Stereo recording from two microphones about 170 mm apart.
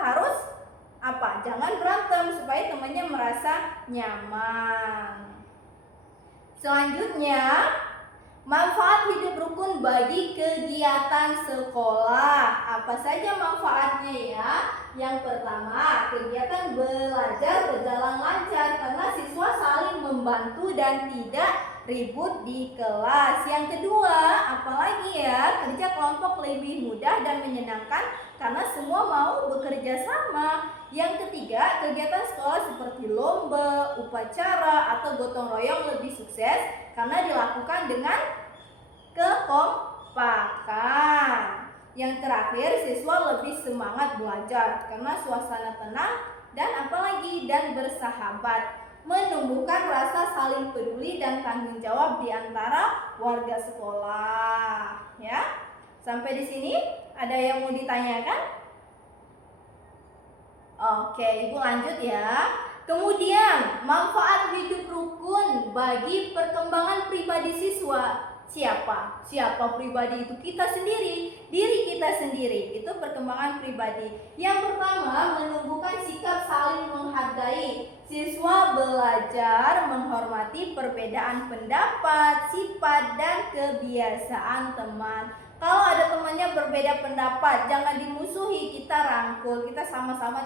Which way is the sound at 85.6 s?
15° right (ahead or behind).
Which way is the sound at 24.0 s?
15° right (ahead or behind).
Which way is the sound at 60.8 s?
15° right (ahead or behind).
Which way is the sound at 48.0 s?
15° right (ahead or behind).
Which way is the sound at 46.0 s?
15° right (ahead or behind).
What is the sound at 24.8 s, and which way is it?
A woman's voice, 15° right (ahead or behind).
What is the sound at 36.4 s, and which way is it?
A woman's voice, 15° right (ahead or behind).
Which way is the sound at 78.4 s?
25° right (ahead or behind).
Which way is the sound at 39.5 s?
15° right (ahead or behind).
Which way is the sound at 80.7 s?
10° right (ahead or behind).